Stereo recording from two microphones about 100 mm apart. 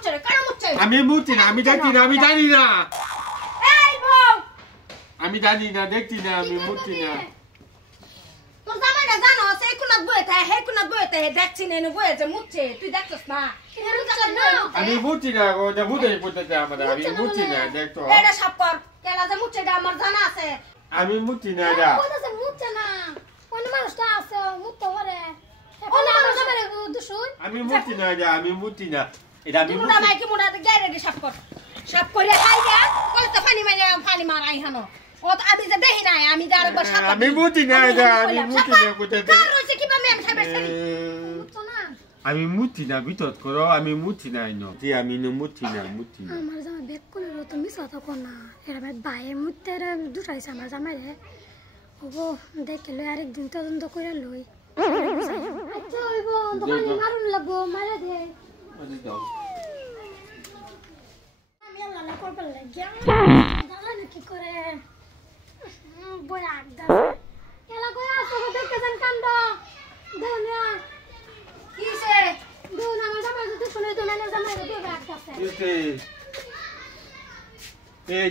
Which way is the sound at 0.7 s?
40° left (ahead or behind).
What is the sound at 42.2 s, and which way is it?
Speech, 25° left (ahead or behind).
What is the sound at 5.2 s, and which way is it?
Speech, 35° left (ahead or behind).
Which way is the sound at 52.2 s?
30° left (ahead or behind).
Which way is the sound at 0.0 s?
25° left (ahead or behind).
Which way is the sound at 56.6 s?
45° left (ahead or behind).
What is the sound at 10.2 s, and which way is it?
Speech, 40° left (ahead or behind).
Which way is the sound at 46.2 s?
40° left (ahead or behind).